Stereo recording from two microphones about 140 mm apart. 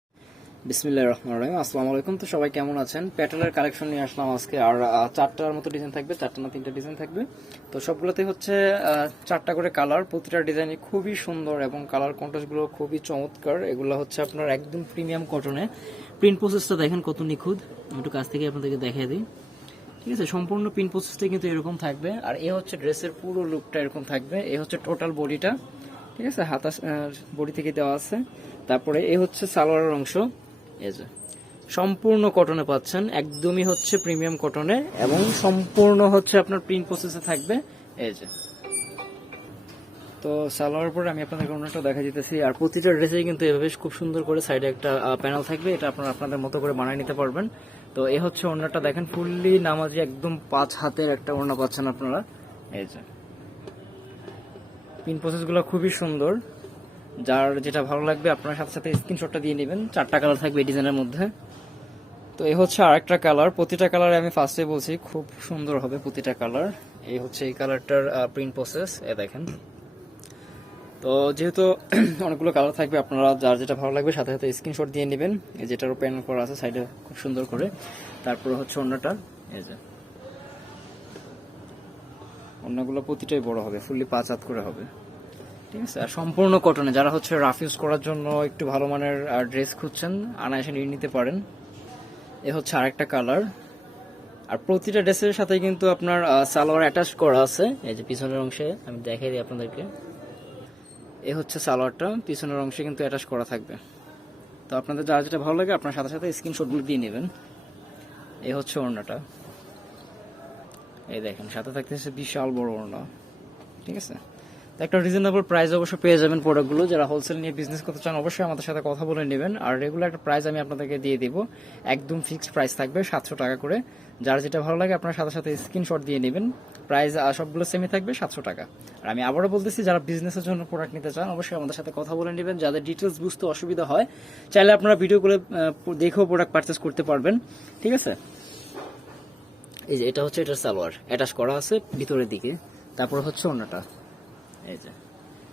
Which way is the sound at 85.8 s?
Centre (ahead or behind).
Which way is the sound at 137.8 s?
10° left (ahead or behind).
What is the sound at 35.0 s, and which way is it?
Speech, 20° left (ahead or behind).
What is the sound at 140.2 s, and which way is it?
Speech, centre (ahead or behind).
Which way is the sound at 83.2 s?
5° left (ahead or behind).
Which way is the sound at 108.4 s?
5° left (ahead or behind).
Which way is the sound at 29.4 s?
Centre (ahead or behind).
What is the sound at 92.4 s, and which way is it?
Speech, centre (ahead or behind).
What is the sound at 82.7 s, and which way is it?
Speech, 5° left (ahead or behind).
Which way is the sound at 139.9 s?
15° left (ahead or behind).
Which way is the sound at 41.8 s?
10° left (ahead or behind).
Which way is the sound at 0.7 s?
Centre (ahead or behind).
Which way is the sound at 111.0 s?
10° left (ahead or behind).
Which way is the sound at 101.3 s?
Centre (ahead or behind).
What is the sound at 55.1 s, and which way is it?
Speech, 10° left (ahead or behind).